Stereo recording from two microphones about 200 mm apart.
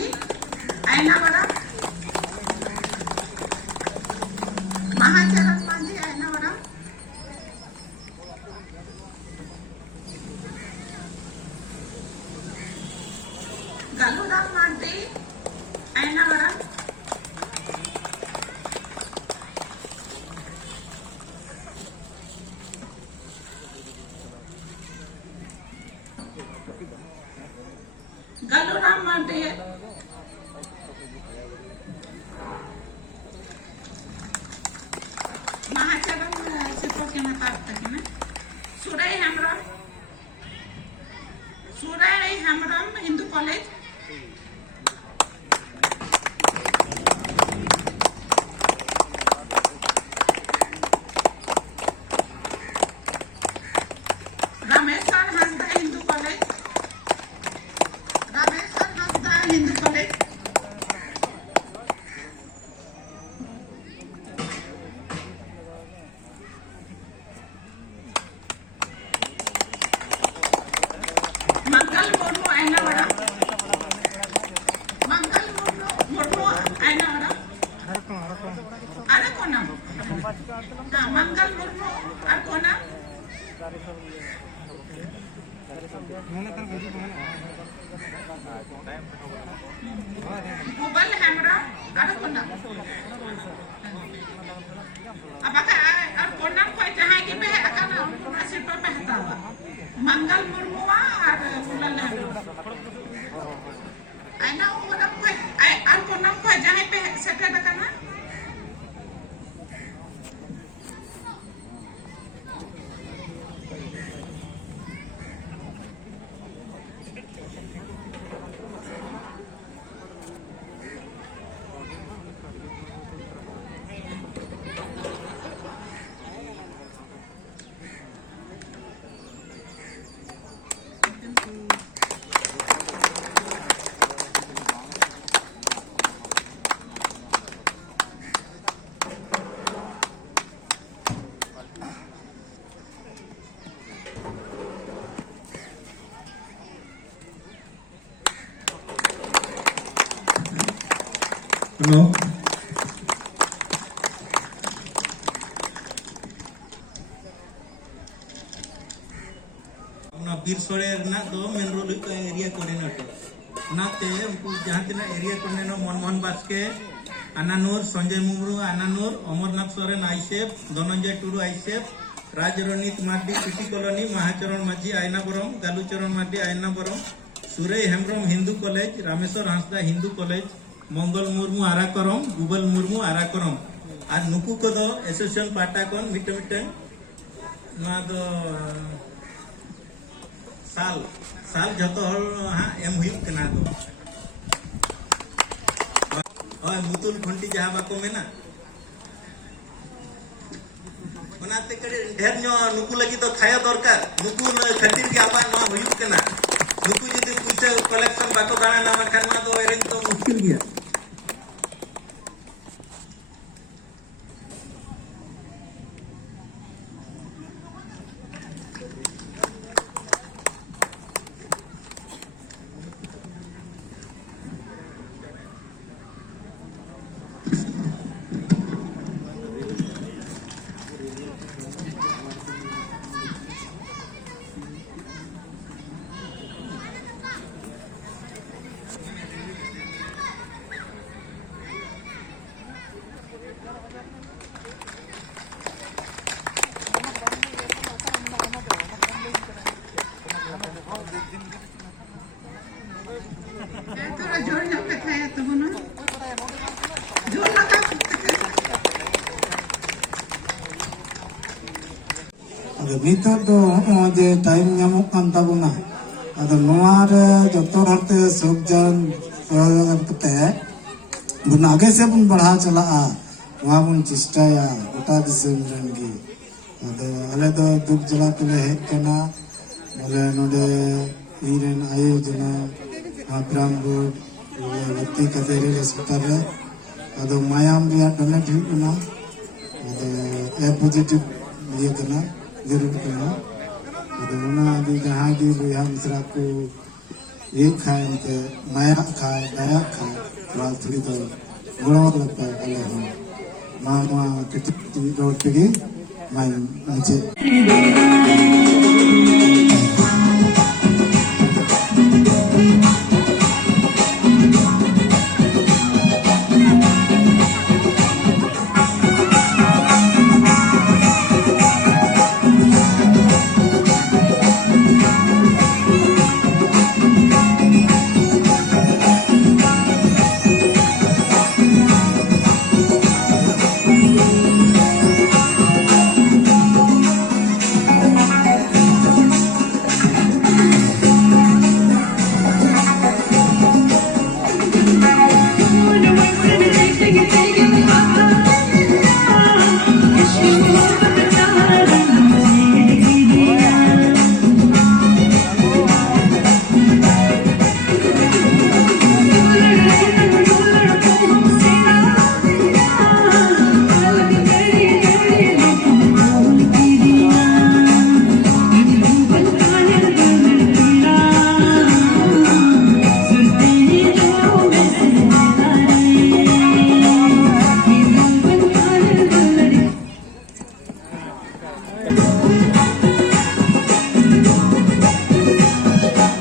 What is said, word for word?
आहे ना बरं, महाचरण माझी आहे ना बरं. गलुराम मांटे आहे ना बरं. गलुराम मांटे महाचरण से तो के ना पास तक में Surai Hembrom Surai Hembrom Hindu college. Rameshwar Hansda Hindu college. Rameshwar Hansda Hindu college. मंगल मुर्मू आयना बड़ा. मंगल मुर्मू मुर्मू आयना बड़ा. अरे कोना हाँ मंगल मुर्मू और कोना गुबल हेम्ब्रम अरे कोना अब और कोना कोई जहाँ की पे अकाल पूरा सिर्फ पे हटा हुआ मंगल मुर्मू और गुबल हेम्ब्रम आई ना वो ना कोई और कोना कोई जहाँ पे सेटल करना हेलो अपना बीर सोले ना तो मेन रोड का एरिया कोऑर्डिनेटर नाते उनको जहां तिना एरिया कोऑर्डिनेटर मनमोहन बास्के अनानूर संजय मुमरू अनानूर अमरनाथ सोरेन आईसेफ धनंजय टुडू आईसेफ राजरणीत मार्डी पिटी कॉलोनी महाचरण माझी आयनापुरम गालुचरण मार्डी आयनापुरम सुरई हेम्ब्रम हिंदू कॉलेज रामेश्वर हंसदा हिंदू कॉलेज मंगल मुर्मू आराकरम गुबल मुर्मू आराकरम और नुकु को दो एसोसिएशन पाटा कोन मिटे मिटे ना दो साल साल जतो हाँ एम हुई कना दो और मुतुल घंटी जहाँ बाको में ना ᱚᱱᱟᱛᱮ ᱠᱟᱹᱴᱤᱡ ᱰᱷᱮᱨ ᱧᱚᱜ ᱱᱩᱠᱩ ᱞᱟᱹᱜᱤᱫ ᱫᱚ ᱛᱷᱟᱭᱚ ᱫᱚᱨᱠᱟর ᱱᱩᱠᱩ ᱠᱷᱟᱹᱛᱤᱨ ᱜᱮ ᱟᱵᱟᱨ ᱱᱚᱣᱟ ᱦᱩᱭᱩᱜ ᱠᱟᱱᱟ ᱱᱩᱠᱩ ᱡᱩᱫᱤ ᱯᱩᱭᱥᱟᱹ ᱠᱟᱞᱮᱠᱥᱚᱱ ᱵᱟᱠᱚ ᱫᱟᱲᱟᱱᱟ ᱢᱮᱱᱠᱷᱟᱱ ᱱᱚᱣᱟ ᱫᱚ ᱮᱨᱮᱧ ᱫᱚ ᱢᱩᱥᱠᱤᱞ ᱜᱮᱭᱟ नितर दो जे टाइम नामक कान ताबुना अदो नोआ रे जतो हरते सब जन सहयोग बुन आगे से बुन बढ़ा चला वहाँ बुन चेष्टाया गोटा दिसम रंगी अदो अले दो दुख जला तले हेज कना बोले नोडे ईरेन आयोजना प्रोग्राम बोर्ड लत्ती कदेरी अस्पताल रे अदो मायाम रिया डोनेट हुई कना अदो ए पॉजिटिव ये कना जरूर करना अदोना दी जहां दी बुया मिश्रा को एक खाए के माया खाए दया खाए थोड़ा थोड़ी तो गुणों लगता है कले हो माँ माँ कितनी रोड पे की माय मुझे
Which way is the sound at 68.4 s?
25° left (ahead or behind).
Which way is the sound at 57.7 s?
20° left (ahead or behind).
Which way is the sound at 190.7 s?
45° right (ahead or behind).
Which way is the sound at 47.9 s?
25° left (ahead or behind).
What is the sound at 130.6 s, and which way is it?
Clapping, 20° left (ahead or behind).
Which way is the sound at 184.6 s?
50° right (ahead or behind).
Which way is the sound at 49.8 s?
25° left (ahead or behind).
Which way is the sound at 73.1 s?
35° left (ahead or behind).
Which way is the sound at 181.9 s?
25° right (ahead or behind).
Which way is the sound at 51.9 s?
25° left (ahead or behind).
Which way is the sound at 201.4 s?
60° right (ahead or behind).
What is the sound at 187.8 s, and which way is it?
A man's voice, 50° right (ahead or behind).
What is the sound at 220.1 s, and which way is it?
Clapping, 60° left (ahead or behind).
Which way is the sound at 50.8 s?
20° left (ahead or behind).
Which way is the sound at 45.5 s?
25° left (ahead or behind).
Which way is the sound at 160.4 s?
40° right (ahead or behind).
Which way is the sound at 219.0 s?
60° left (ahead or behind).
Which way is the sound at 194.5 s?
20° left (ahead or behind).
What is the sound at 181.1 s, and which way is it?
Speech, 25° right (ahead or behind).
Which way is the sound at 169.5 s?
35° right (ahead or behind).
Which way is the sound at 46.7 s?
25° left (ahead or behind).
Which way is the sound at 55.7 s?
20° left (ahead or behind).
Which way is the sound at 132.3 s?
20° left (ahead or behind).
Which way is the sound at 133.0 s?
20° left (ahead or behind).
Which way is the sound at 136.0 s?
60° left (ahead or behind).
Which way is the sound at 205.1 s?
50° right (ahead or behind).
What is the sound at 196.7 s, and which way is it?
A man's voice, 50° right (ahead or behind).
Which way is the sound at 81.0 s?
45° right (ahead or behind).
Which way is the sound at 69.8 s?
25° left (ahead or behind).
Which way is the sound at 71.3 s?
30° left (ahead or behind).